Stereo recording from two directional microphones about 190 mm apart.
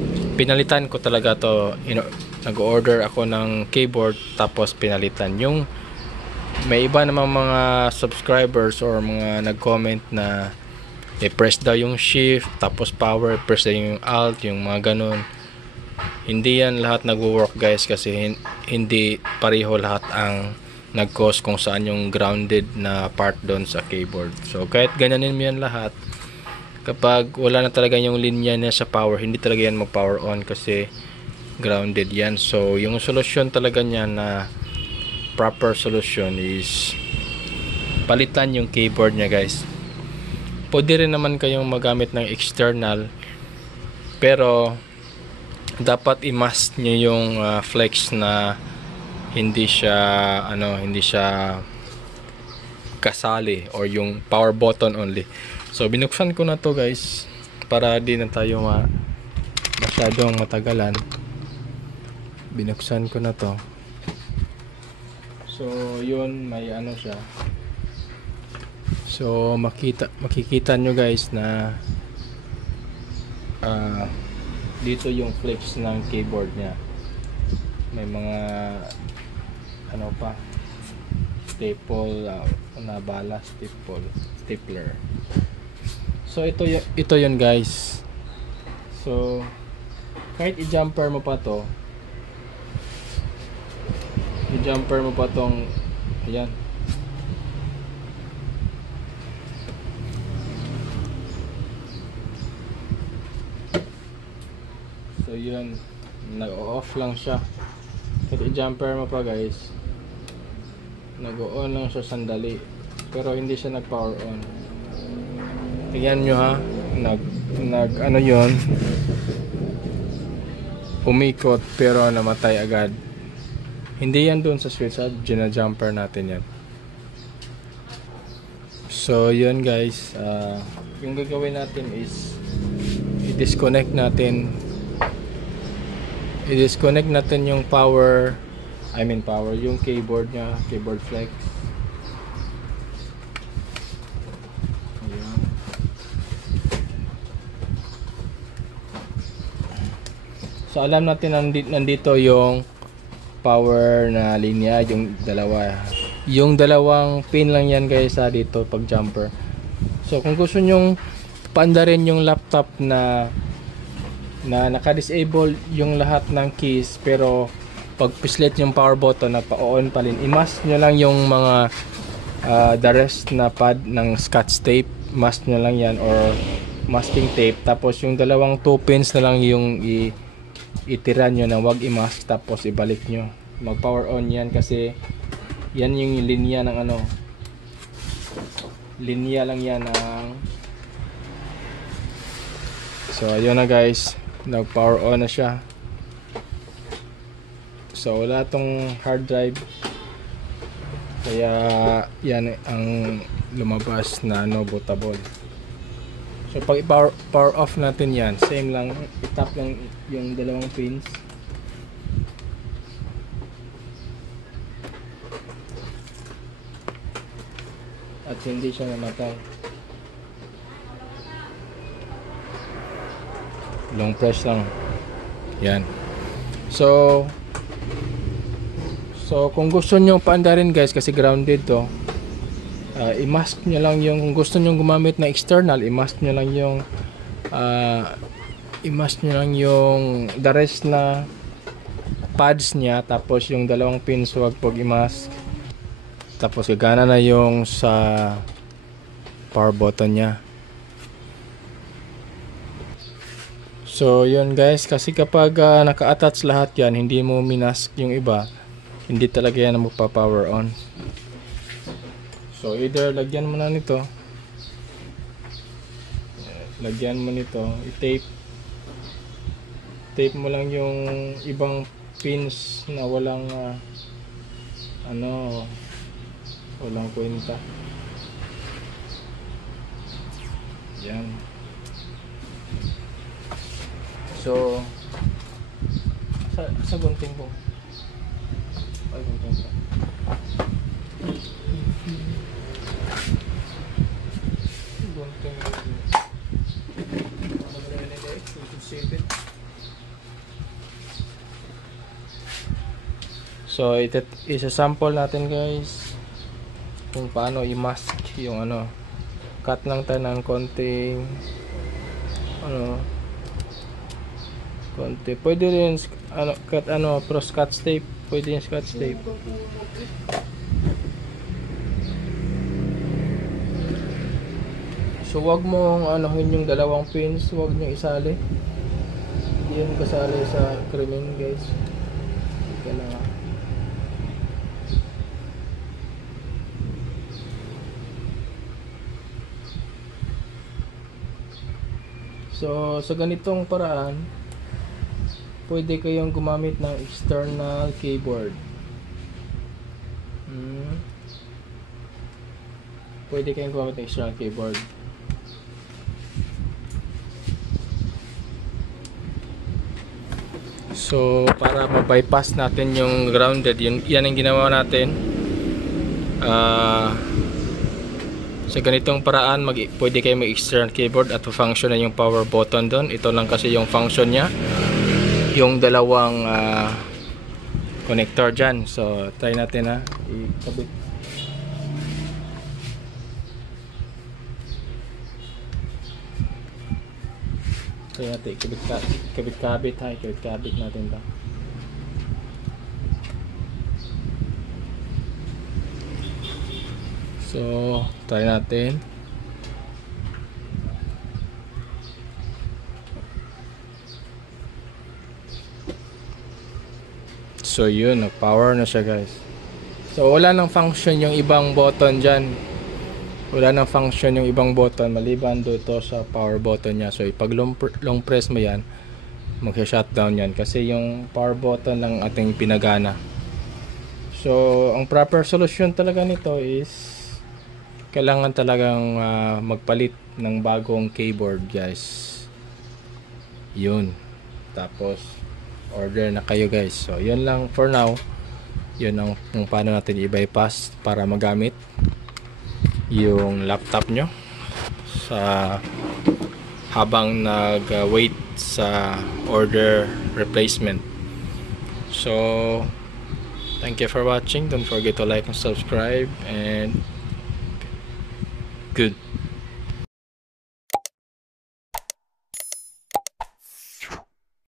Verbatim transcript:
pinalitan ko talaga to. Nag-order ako ng keyboard tapos pinalitan. Yung may iba namang mga subscribers or mga nag-comment na i-press daw yung shift tapos power, press daw yung alt, yung mga ganun. Hindi yan lahat nagwo-work guys, kasi hindi pareho lahat ang nag-cause kung saan yung grounded na part doon sa keyboard. So kahit ganyanin mo yan lahat, kapag wala na talaga yung linya niya sa power, hindi talaga yan mag-power on kasi grounded yan. So yung solusyon talaga niya na proper solution is palitan yung keyboard niya guys. Pwede rin naman kayong magamit ng external, pero dapat i-must nyo yung uh, flex na hindi siya ano hindi siya kasali, or yung power button only. So binuksan ko na to guys para di na tayo ma masyadong matagalan. Binuksan ko na to. So yun, may ano siya. So makita makikita nyo guys na uh, dito yung flex ng keyboard niya. May mga ano pa, staple uh, na bala, staple, stapler. So ito y ito yun guys. So kahit i-jumper mo pa to, i-jumper mo pa tong ayan. So yun, nag-off lang siya. Kahit i-jumper mo pa guys, nag-on lang siya sandali, pero hindi siya nag-power on. Tingnan nyo ha, nag, nag ano yun, umikot pero namatay agad. Hindi yan doon sa switch, ha? Gina-jumper natin yan. So yun guys, uh, yung gagawin natin is i-disconnect natin i-disconnect natin yung power, I mean power, yung keyboard nya, keyboard flex. Ayan. So alam natin nandito, nandito yung power na linya, yung dalawa. Yung dalawang pin lang yan guys ha, dito pag jumper. So kung gusto nyong paandarin yung laptop na na naka-disable yung lahat ng keys, pero pag pislet yung power button na pa-on pa rin, i-mask nyo lang yung mga uh, the rest na pad ng scotch tape, mask nyo lang yan, or masking tape, tapos yung dalawang two pins na lang yung i itira nyo na wag i-mask, tapos ibalik nyo, mag power on yan, kasi yan yung linya ng ano, linya lang yan ng. So ayun na guys, nag power on na siya. So wala tong hard drive, kaya yan ang lumabas na no bootable. So pag i-power power off natin yan, same lang, i-tap lang yung dalawang pins. At hindi siya namatay. Long press lang. Yan. So So kung gusto nyo paandarin guys, kasi grounded to, uh, i-mask nyo lang yung, kung gusto nyo gumamit na external, i-mask nyo lang yung uh, i-mask nyo lang yung the rest na pads nya, tapos yung dalawang pins wag pag i-mask, tapos gagana na yung sa power button nya. So yun guys, kasi kapag uh, naka-attach lahat yan, hindi mo minask yung iba, hindi talaga yan magpa-power on. So either lagyan mo na nito, lagyan mo nito, i-tape, tape mo lang yung ibang pins na walang uh, ano, walang kwenta. Yan. So, sa, sa gunting po. Ay, gunting po. Gunting po. Ano ba na nila? So, ito, isa-sample natin guys kung paano i-mask yung ano. Cut lang tayo ng konting ano, konti. Pwede rin ano, cut ano, pro scotch tape. Pwede yung scotch tape. So wag mong anuhin yung dalawang pins, wag niyo isali. Hindi yan kasali sa krimen guys. Kailangan So sa ganitong paraan, pwede kayong gumamit ng external keyboard. Hmm. Pwede kayong gumamit ng external keyboard. So para ma-bypass natin yung grounded, yun, yan ang ginawa natin. Uh, sa ganitong paraan, mag, pwede kayong mag-external keyboard at function na yung power button doon. Ito lang kasi yung function nya, yung dalawang uh, connector dyan. So try natin ha, ikabit. Try natin ikabit-kabit ha, ikabit-kabit natin ba. So try natin. So yun, nag-power na siya guys. So wala nang function yung ibang button dyan. Wala nang function yung ibang button maliban dito sa power button nya. So pag long, long press mo yan, mag-shutdown yan kasi yung power button lang ating pinagana. So ang proper solution talaga nito is kailangan talagang uh, magpalit ng bagong keyboard guys. Yun. Tapos order na kayo guys. So yun lang for now. Yun ang kung paano natin i-bypass para magamit yung laptop nyo sa habang nag-wait uh, sa order replacement. So thank you for watching. Don't forget to like and subscribe, and good.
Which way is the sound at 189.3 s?
40° right (ahead or behind).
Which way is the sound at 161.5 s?
60° right (ahead or behind).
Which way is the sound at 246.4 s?
60° right (ahead or behind).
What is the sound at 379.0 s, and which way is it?
Speech, 45° right (ahead or behind).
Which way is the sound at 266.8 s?
35° right (ahead or behind).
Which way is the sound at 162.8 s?
45° right (ahead or behind).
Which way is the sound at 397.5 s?
55° right (ahead or behind).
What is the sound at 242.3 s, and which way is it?
Speech, 60° right (ahead or behind).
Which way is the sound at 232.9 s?
45° right (ahead or behind).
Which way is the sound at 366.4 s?
5° left (ahead or behind).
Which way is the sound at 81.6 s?
30° right (ahead or behind).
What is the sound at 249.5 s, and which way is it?
Speech, 50° right (ahead or behind).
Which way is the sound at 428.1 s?
55° right (ahead or behind).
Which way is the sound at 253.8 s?
35° right (ahead or behind).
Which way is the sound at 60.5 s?
50° right (ahead or behind).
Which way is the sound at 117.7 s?
50° right (ahead or behind).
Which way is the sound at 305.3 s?
20° right (ahead or behind).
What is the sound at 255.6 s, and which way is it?
Speech, 50° right (ahead or behind).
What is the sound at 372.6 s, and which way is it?
Speech, 5° left (ahead or behind).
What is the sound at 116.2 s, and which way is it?
Speech, 60° right (ahead or behind).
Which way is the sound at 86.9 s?
55° right (ahead or behind).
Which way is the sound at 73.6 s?
55° right (ahead or behind).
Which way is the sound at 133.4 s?
55° right (ahead or behind).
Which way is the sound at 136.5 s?
55° right (ahead or behind).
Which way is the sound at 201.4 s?
45° right (ahead or behind).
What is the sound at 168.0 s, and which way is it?
Speech, 55° right (ahead or behind).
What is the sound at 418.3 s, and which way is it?
A man's voice, 55° right (ahead or behind).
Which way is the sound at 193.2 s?
50° right (ahead or behind).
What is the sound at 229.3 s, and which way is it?
Speech, 30° right (ahead or behind).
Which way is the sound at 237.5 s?
55° right (ahead or behind).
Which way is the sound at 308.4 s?
5° right (ahead or behind).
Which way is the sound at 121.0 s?
60° right (ahead or behind).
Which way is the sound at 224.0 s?
40° right (ahead or behind).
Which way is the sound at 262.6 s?
25° right (ahead or behind).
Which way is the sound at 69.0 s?
55° right (ahead or behind).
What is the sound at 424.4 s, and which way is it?
Speech, 45° right (ahead or behind).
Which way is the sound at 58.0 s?
5° right (ahead or behind).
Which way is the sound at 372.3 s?
5° right (ahead or behind).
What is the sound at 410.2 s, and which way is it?
Speech, 50° right (ahead or behind).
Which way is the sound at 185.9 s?
35° right (ahead or behind).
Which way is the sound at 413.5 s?
55° right (ahead or behind).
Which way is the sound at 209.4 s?
45° right (ahead or behind).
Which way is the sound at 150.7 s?
40° right (ahead or behind).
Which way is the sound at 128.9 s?
60° right (ahead or behind).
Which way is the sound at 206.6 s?
50° right (ahead or behind).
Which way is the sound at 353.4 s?
30° right (ahead or behind).